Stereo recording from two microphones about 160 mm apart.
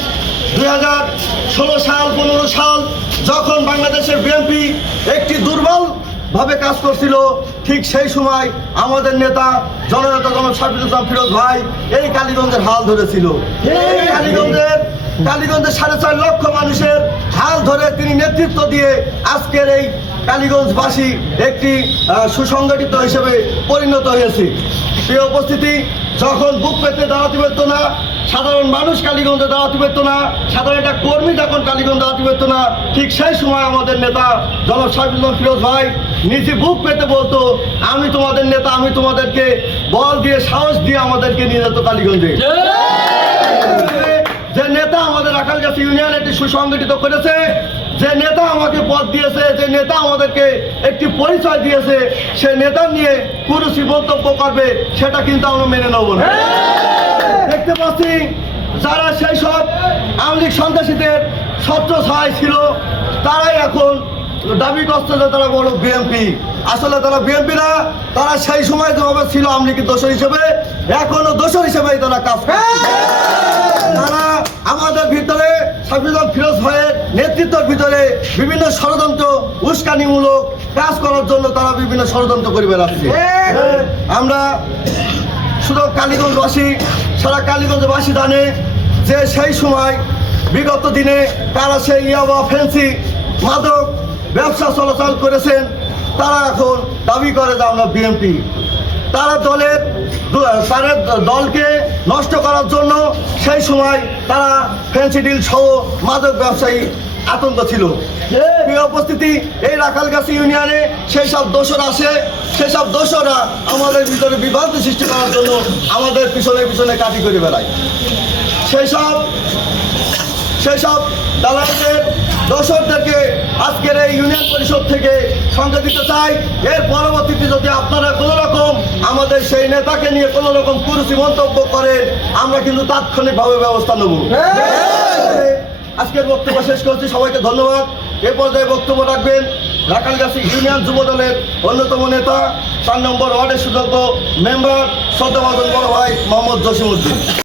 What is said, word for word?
দুই হাজার ষোলো সাল পনেরো সাল যখন বাংলাদেশের বিএনপি একটি দুর্বল ভাবে কাজ করছিল, ঠিক সেই সময় আমাদের নেতা জননেতা জনাব সাবির ইসলাম ফিরোজ ভাই এই কালীগঞ্জের হাল ধরেছিল। এই কালীগঞ্জের কালীগঞ্জের সাড়ে চার লক্ষ মানুষের হাল ধরে তিনি নেতৃত্ব দিয়ে আজকের এই কালীগঞ্জবাসী একটি সুসংগঠিত হিসেবে পরিণত হয়েছে। প্রিয় উপস্থিতি, যখন বুক পেতে দাঁড়াতে পারত না সাধারণ মানুষ, কালীগঞ্জে দাঁড়াতে পারত না সাধারণ একটা কর্মী, যখন কালীগঞ্জ দাঁড়াতে পারত না, ঠিক সেই সময় আমাদের নেতা জনাব সাবির ইসলাম ফিরোজ ভাই নিজে বুক পেতে বলতো, আমি তোমাদের নেতা, আমি তোমাদেরকে বল দিয়ে সাহস দিয়ে আমাদেরকে নিয়ে যেত কালীগঞ্জে। যে নেতা আমাদের আখালগাছি ইউনিয়ন একটি সুসংগঠিত করেছে, যে নেতা আমাকে পদ দিয়েছে, যে নেতা আমাদেরকে একটি পরিচয় দিয়েছে, সে নেতা নিয়ে কুরুচি মন্তব্য করবে সেটা কিন্তু আমরা মেনে নেব না। দেখতে পাচ্ছি যারা সেই সব আওয়ামী লীগ সন্ত্রাসীদের ছত্র ছায় ছিল, তারাই এখন দাবি করছে যে তারা বড় বিএনপি। আসলে তারা বিএনপি না, তারা সেই সময় যেভাবে ছিল আওয়ামী লীগের দোষর হিসেবে, এখনো দোষর হিসেবেই তারা কাজ করে। তারা আমাদের ভিতরে সাবির ইসলাম ফিরোজ ভাইয়ের নেতৃত্বের ভিতরে বিভিন্ন ষড়যন্ত্র উস্কানিমূলক কাজ করার জন্য তারা বিভিন্ন ষড়যন্ত্র করে বেড়াচ্ছে। আমরা শুধু কালীগঞ্জবাসী, সারা কালীগঞ্জবাসী জানে যে সেই সময় বিগত দিনে তারা সেই ইয়াবা ফেন্সি মাদক ব্যবসা চলাচল করেছেন। তারা এখন দাবি করে যে আমরা বিএনপি। তারা দলের তাদের দলকে নষ্ট করার জন্য সেই সময় তারা ফেন্সিডিল সহ মাদক ব্যবসায়ী আতঙ্ক ছিল। প্রিয় উপস্থিতি, এই রাখালগাছি ইউনিয়নে সেই সব দোষর আসে, সেসব দোষরা আমাদের ভিতরে বিভ্রান্তি সৃষ্টি করার জন্য আমাদের পিছনে পিছনে কাটি করে বেড়ায়। সেই সব সেই সব দালালদের দোষরদেরকে আজকের এই ইউনিয়ন পরিষদ থেকে সঙ্গে দিতে চাই। এর পরবর্তীতে যদি আপনারা কোনো রকম আমাদের সেই নেতাকে নিয়ে কোনো রকম কুরুচি মন্তব্য করেন, আমরা কিন্তু তাৎক্ষণিকভাবে ব্যবস্থা নেব। আজকের বক্তব্য শেষ করছি, সবাইকে ধন্যবাদ। এ পর্যায়ে বক্তব্য রাখবেন রাখালগাছি ইউনিয়ন যুব দলের অন্যতম নেতা, চার নম্বর ওয়ার্ডের সুযোগ্য মেম্বার শ্রদ্ধাভাজন বড় ভাই মোহাম্মদ জসিমউদ্দিন।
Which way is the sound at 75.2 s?
Centre (ahead or behind).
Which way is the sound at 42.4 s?
25° left (ahead or behind).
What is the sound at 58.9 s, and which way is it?
A man's voice, 20° left (ahead or behind).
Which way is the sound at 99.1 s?
5° left (ahead or behind).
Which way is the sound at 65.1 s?
15° left (ahead or behind).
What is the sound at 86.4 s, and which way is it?
A man's voice, centre (ahead or behind).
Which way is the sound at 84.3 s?
Centre (ahead or behind).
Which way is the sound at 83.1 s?
15° right (ahead or behind).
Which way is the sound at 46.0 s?
20° left (ahead or behind).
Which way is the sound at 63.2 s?
20° left (ahead or behind).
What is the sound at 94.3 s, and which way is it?
A man's voice, 5° right (ahead or behind).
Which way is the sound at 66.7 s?
Centre (ahead or behind).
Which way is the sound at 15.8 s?
Centre (ahead or behind).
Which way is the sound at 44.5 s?
20° left (ahead or behind).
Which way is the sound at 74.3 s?
Centre (ahead or behind).